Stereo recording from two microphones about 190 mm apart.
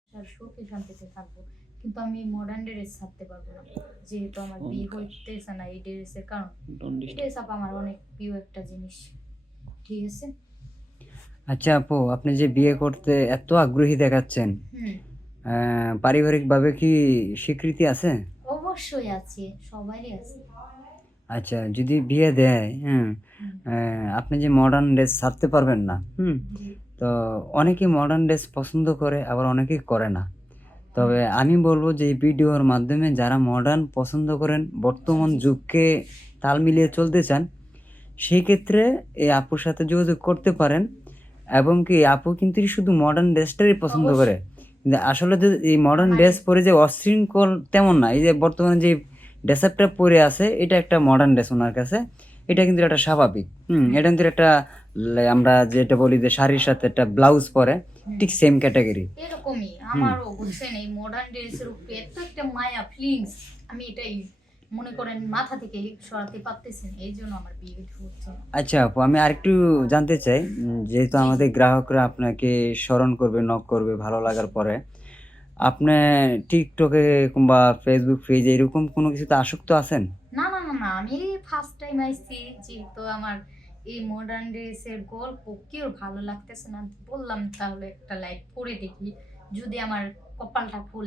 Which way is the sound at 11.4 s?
10° left (ahead or behind).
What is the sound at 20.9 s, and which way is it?
Speech, 10° left (ahead or behind).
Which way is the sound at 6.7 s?
35° right (ahead or behind).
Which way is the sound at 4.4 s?
35° right (ahead or behind).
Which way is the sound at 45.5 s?
10° left (ahead or behind).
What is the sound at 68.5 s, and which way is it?
A woman's voice, 5° left (ahead or behind).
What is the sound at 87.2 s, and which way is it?
A woman's voice, 5° left (ahead or behind).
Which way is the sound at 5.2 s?
Centre (ahead or behind).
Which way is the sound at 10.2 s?
10° left (ahead or behind).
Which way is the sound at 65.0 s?
5° left (ahead or behind).